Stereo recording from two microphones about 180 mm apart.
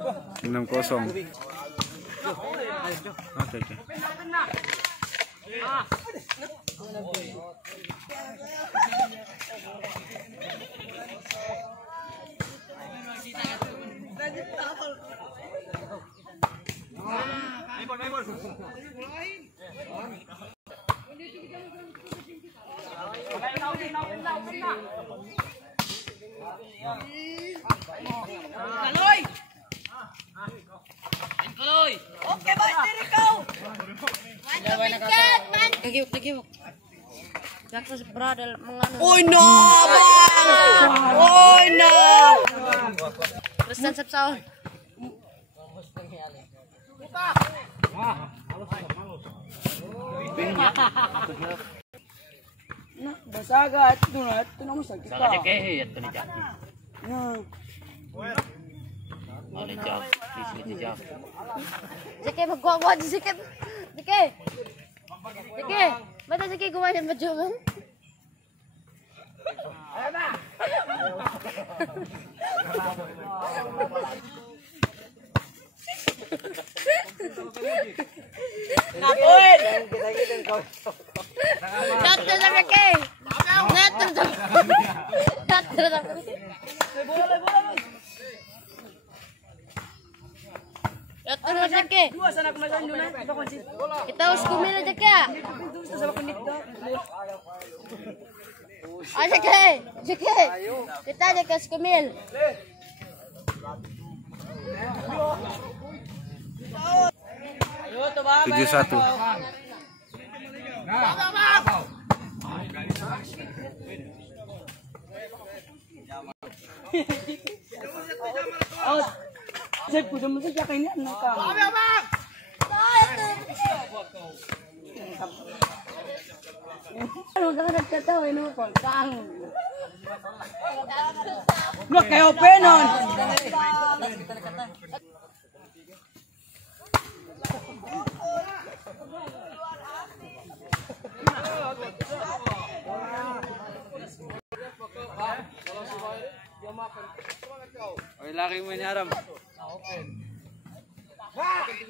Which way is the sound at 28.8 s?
50° right (ahead or behind).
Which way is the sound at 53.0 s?
35° left (ahead or behind).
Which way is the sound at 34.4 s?
50° right (ahead or behind).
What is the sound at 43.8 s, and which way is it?
Speech, 15° right (ahead or behind).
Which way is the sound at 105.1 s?
10° right (ahead or behind).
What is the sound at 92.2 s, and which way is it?
Speech, 45° left (ahead or behind).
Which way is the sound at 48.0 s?
40° right (ahead or behind).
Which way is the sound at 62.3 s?
5° left (ahead or behind).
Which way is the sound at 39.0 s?
50° right (ahead or behind).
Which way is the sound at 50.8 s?
35° left (ahead or behind).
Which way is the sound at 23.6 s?
50° right (ahead or behind).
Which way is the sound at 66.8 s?
10° left (ahead or behind).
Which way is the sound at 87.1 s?
40° left (ahead or behind).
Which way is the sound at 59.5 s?
50° right (ahead or behind).